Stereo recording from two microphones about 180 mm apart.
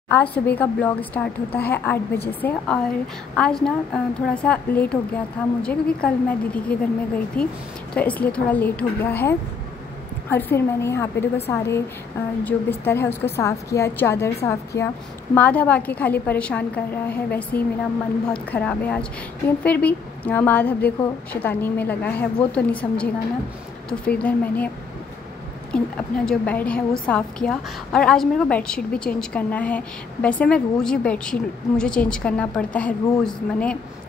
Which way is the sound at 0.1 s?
10° left (ahead or behind).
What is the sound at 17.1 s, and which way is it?
A woman's voice, 10° left (ahead or behind).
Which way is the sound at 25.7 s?
5° left (ahead or behind).